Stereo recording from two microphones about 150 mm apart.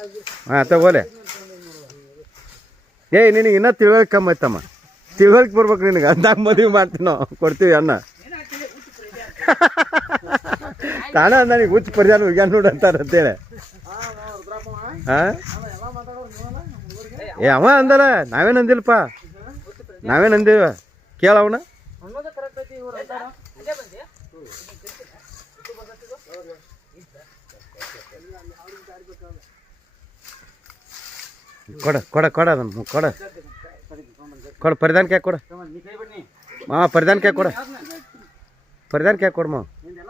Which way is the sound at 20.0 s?
10° right (ahead or behind).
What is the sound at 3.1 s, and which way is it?
A man's voice, 10° right (ahead or behind).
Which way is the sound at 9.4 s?
Centre (ahead or behind).